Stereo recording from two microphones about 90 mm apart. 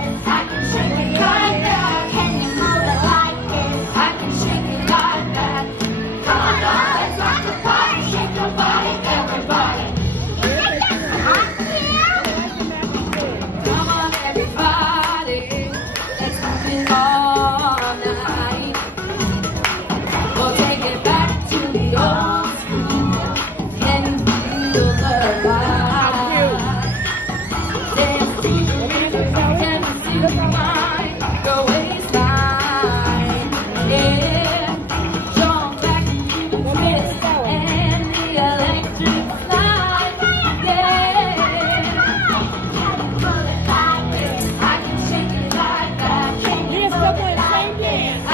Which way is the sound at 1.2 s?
20° left (ahead or behind).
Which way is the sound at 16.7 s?
25° left (ahead or behind).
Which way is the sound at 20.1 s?
20° left (ahead or behind).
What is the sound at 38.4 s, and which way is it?
Music, 20° left (ahead or behind).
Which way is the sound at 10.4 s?
20° left (ahead or behind).